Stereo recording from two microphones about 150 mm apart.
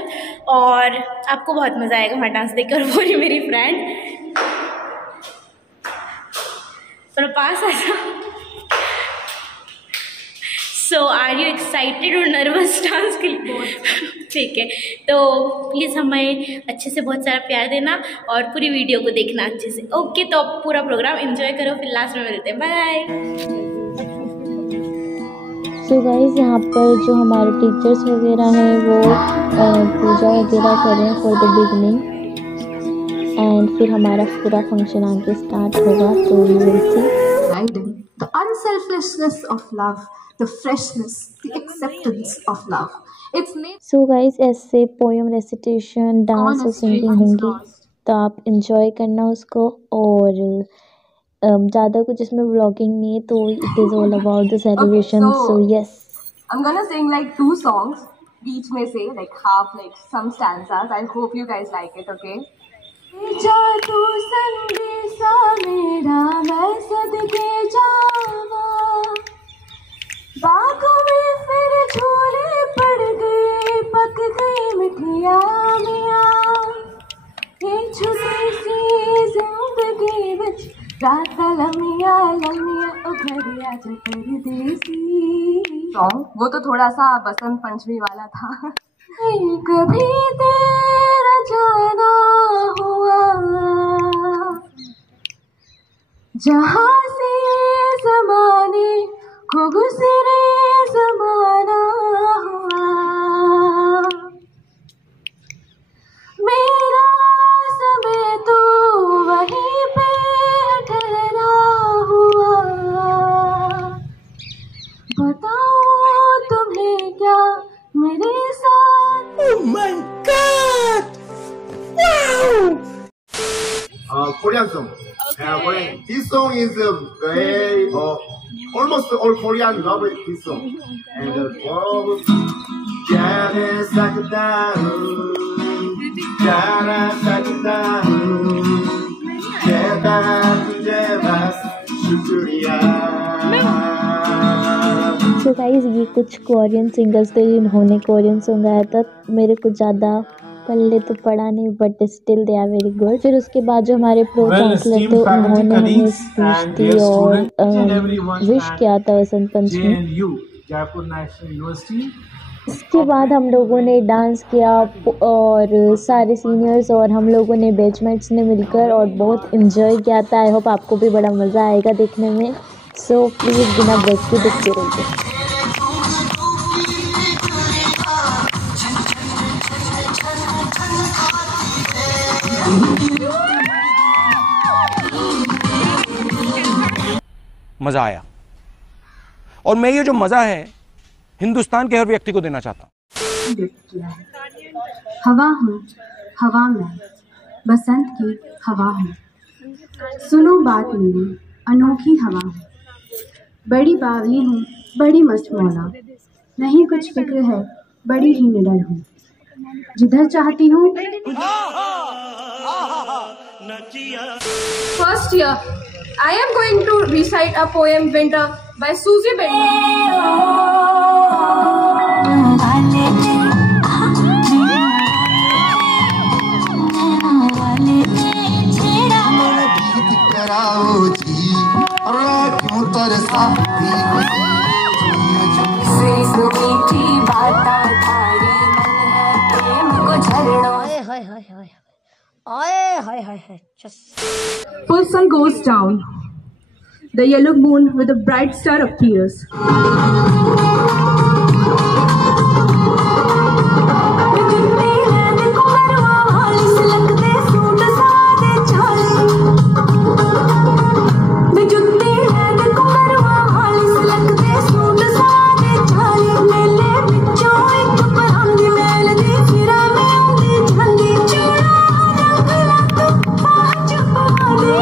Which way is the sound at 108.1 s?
5° left (ahead or behind).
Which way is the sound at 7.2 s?
20° right (ahead or behind).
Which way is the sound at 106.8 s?
5° left (ahead or behind).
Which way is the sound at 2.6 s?
25° left (ahead or behind).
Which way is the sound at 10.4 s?
10° right (ahead or behind).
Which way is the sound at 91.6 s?
Centre (ahead or behind).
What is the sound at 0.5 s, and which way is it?
A woman's voice, centre (ahead or behind).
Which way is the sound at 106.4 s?
5° left (ahead or behind).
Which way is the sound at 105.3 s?
90° left.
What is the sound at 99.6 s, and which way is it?
Female singing, 5° left (ahead or behind).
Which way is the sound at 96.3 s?
5° left (ahead or behind).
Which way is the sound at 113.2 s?
5° left (ahead or behind).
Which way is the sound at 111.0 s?
5° left (ahead or behind).